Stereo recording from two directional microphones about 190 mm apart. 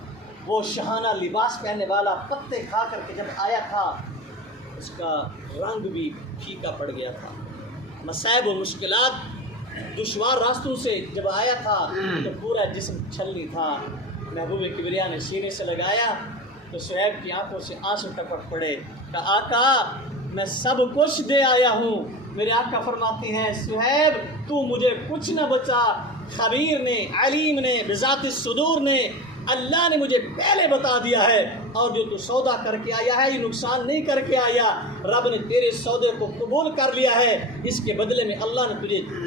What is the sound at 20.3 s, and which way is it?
A woman's voice, 25° left (ahead or behind).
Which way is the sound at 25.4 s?
25° left (ahead or behind).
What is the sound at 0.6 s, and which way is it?
A man's voice, 20° left (ahead or behind).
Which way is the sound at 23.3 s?
20° left (ahead or behind).